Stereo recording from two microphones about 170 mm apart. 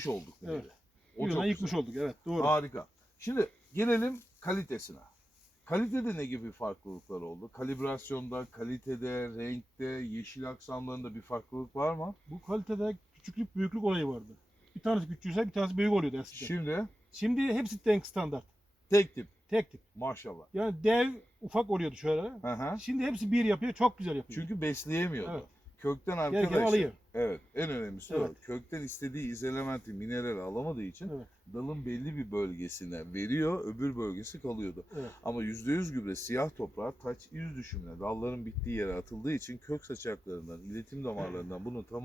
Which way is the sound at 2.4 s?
15° left (ahead or behind).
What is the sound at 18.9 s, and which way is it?
Speech, 15° left (ahead or behind).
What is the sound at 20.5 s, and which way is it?
Speech, 5° right (ahead or behind).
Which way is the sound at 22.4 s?
15° left (ahead or behind).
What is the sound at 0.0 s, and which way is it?
Speech, 20° left (ahead or behind).